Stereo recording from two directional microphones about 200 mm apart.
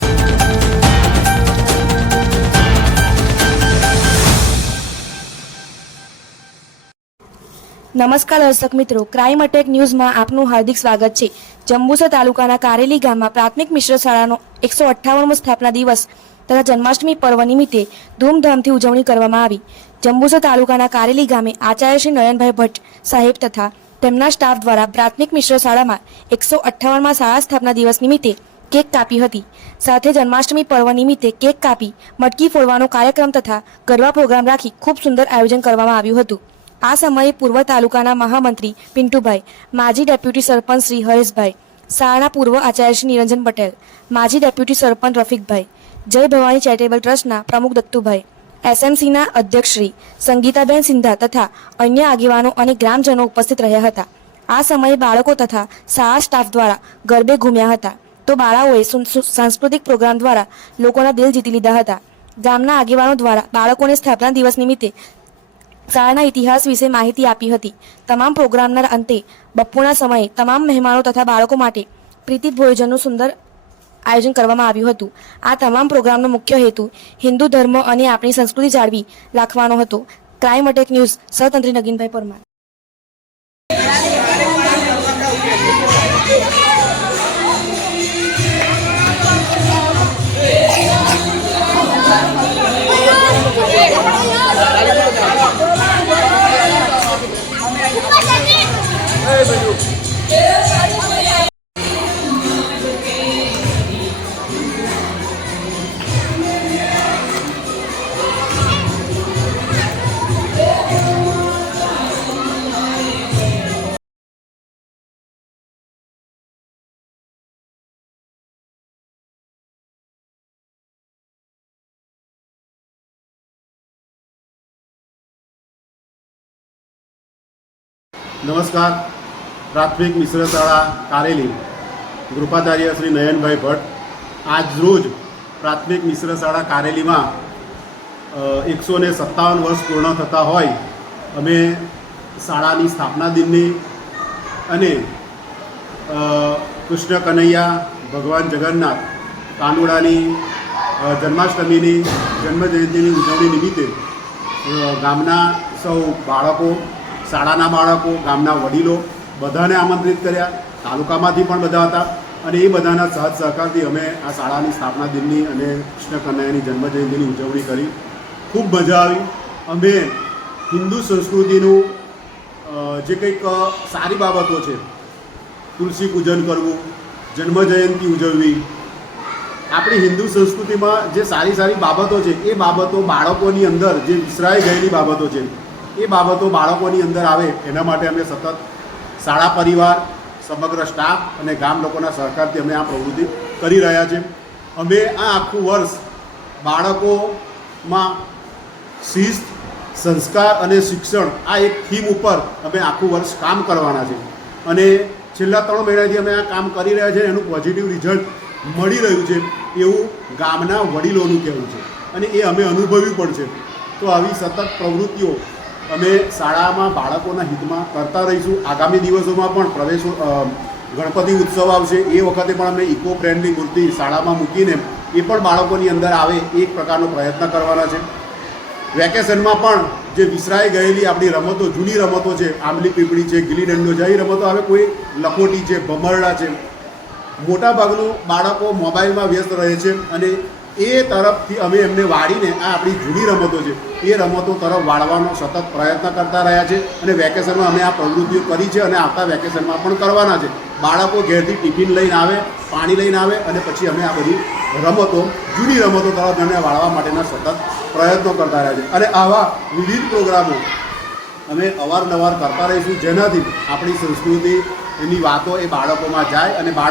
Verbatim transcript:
નમસ્કાર દર્શક મિત્રો, ક્રાઇમ અટેક ન્યૂઝમાં આપનું હાર્દિક સ્વાગત છે। જંબુસર તાલુકાના કારેલી ગામમાં પ્રાથમિક મિશ્ર શાળાનો એકસો અઠ્ઠાવનમો સ્થાપના દિવસ તથા જન્માષ્ટમી પર્વ નિમિત્તે ધૂમધામથી ઉજવણી કરવામાં આવી। જંબુસર તાલુકાના કારેલી ગામે આચાર્ય શ્રી નયનભાઈ ભટ્ટ સાહેબ તથા તેમના સ્ટાફ દ્વારા પ્રાથમિક મિશ્ર શાળામાં એકસો અઠ્ઠાવનમાં શાળા સ્થાપના દિવસ નિમિત્તે કેક કાપી હતી। સાથે જન્માષ્ટમી પર્વ નિમિત્તે કેક કાપી મટકી ફોડવાનો કાર્યક્રમ તથા ગરબા પ્રોગ્રામ રાખી ખૂબ સુંદર આયોજન કરવામાં આવ્યું હતું। આ સમયે પૂર્વ તાલુકાના મહામંત્રી પિન્ટુભાઈ, માજી ડેપ્યુટી સરપંચ શ્રી હરેશભાઈ, શાળાના પૂર્વ આચાર્ય શ્રી નિરંજન પટેલ, માજી ડેપ્યુટી સરપંચ રફીકભાઈ, જય ભવાની ચેરિટેબલ ટ્રસ્ટના પ્રમુખ દત્તુભાઈ, એસએમસીના અધ્યક્ષ શ્રી સંગીતાબેન સિંધા તથા અન્ય આગેવાનો અને ગ્રામજનો ઉપસ્થિત રહ્યા હતા। આ સમયે બાળકો તથા શાળા સ્ટાફ દ્વારા ગરબે ઘૂમ્યા હતા તો બાળાઓએ સાંસ્કૃતિક પ્રોગ્રામ દ્વારા લોકોના દિલ જીતી લીધા હતા। ગામના આગેવાનો દ્વારા બાળકોને સ્થાપના દિવસ નિમિત્તે શાળાના ઇતિહાસ વિશે માહિતી આપી હતી। તમામ પ્રોગ્રામના અંતે બપોરના સમયે તમામ મહેમાનો તથા બાળકો માટે પ્રીતિ ભોજનનું સુંદર આયોજન કરવામાં આવ્યું હતું। આ તમામ પ્રોગ્રામનો મુખ્ય હેતુ હિન્દુ ધર્મ અને આપણી સંસ્કૃતિ જાળવી રાખવાનો હતો। Crime attack news સહતંત્રી Naginbhai Parmar. नमस्कार। प्राथमिक मिश्र शाळा कारेली गृपाचार्य श्री नयनभाई भट्ट आज रोज प्राथमिक मिश्र शाळा कारेली में एकसो ने सत्तावन वर्ष पूर्ण थता होय अमे शाळानी स्थापना दिननी अने कृष्ण कन्हैया भगवान जगन्नाथ कानुडानी जन्माष्टमीनी जन्मजयंतीनी उजवणी निमित्ते गामना सौ बाळको, शाळाना बाळको, गामना वडीलो बधाने आमंत्रित कर्या। तालुकामांथी पण बधा हता अने ए बधाना साथ सहकारथी अमे आ शाळानी स्थापना दिननी अने कृष्ण कन्हैयानी जन्मजयंतीनी उजवणी करी। खूब मजा आवी। अमे हिंदू संस्कृतिनुं जे कंईक सारी बाबतो छे, तुलसी पूजन करवुं, जन्मजयंती उजववी, आपणी हिंदू संस्कृतिमां जे सारी सारी बाबतो छे ए बाबतो बाळकोनी अंदर जे विसराई गयेली बाबतो छे એ બાબતો બાળકોની અંદર આવે એના માટે અમે સતત શાળા પરિવાર, સમગ્ર સ્ટાફ અને ગામ લોકોના સહકારથી અમે આ પ્રવૃત્તિ કરી રહ્યા છીએ। અમે આ આખું વર્ષ બાળકોમાં શિસ્ત, સંસ્કાર અને શિક્ષણ આ એક થીમ ઉપર અમે આખું વર્ષ કામ કરવાના છે અને છેલ્લા ત્રણ મહિનાથી અમે આ કામ કરી રહ્યા છીએ। એનું પોઝિટિવ રિઝલ્ટ મળી રહ્યું છે એવું ગામના વડીલોનું કહેવું છે અને એ અમે અનુભવ્યું પણ છે। તો આવી સતત પ્રવૃત્તિઓ અમે શાળામાં બાળકોના હિતમાં કરતા રહીશું। આગામી દિવસોમાં પણ પ્રવેશ ગણપતિ ઉત્સવ આવશે એ વખતે પણ અમે ઇકો ફ્રેન્ડલી મૂર્તિ શાળામાં મૂકીને એ પણ બાળકોની અંદર આવે એક પ્રકારનો પ્રયત્ન કરવાના છે। વેકેશનમાં પણ જે વિસરાઈ ગયેલી આપણી રમતો, જૂની રમતો છે, આંબલી પીપળી છે, ગીલી દંડો છે, એ રમતો હવે કોઈ લખોટી છે, ભમરડા છે, મોટાભાગનું બાળકો મોબાઈલમાં વ્યસ્ત રહે છે અને એ તરફથી અમે એમને વાળીને આ આપણી જૂની રમતો છે એ રમતો તરફ વાળવાનો સતત પ્રયત્ન કરતા રહ્યા છે અને વેકેશનમાં અમે આ પ્રવૃત્તિઓ કરી છે અને આવતા વેકેશનમાં પણ કરવાના છે। બાળકો ઘેરથી ટિફિન લઈને આવે, પાણી લઈને આવે અને પછી અમે આ બધી રમતો, જૂની રમતો તરફ એમને વાળવા માટેના સતત પ્રયત્નો કરતા રહ્યા છે અને આવા વિવિધ પ્રોગ્રામો અમે અવારનવાર કરતા રહીશું જેનાથી આપણી સંસ્કૃતિ એની વાતો એ બાળકોમાં જાય અને બાળકો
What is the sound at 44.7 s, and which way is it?
A woman's voice, 60° right (ahead or behind).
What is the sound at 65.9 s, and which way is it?
A woman's voice, 55° right (ahead or behind).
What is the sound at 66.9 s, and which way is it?
A woman's voice, 60° right (ahead or behind).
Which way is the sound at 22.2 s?
55° right (ahead or behind).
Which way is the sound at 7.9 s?
45° right (ahead or behind).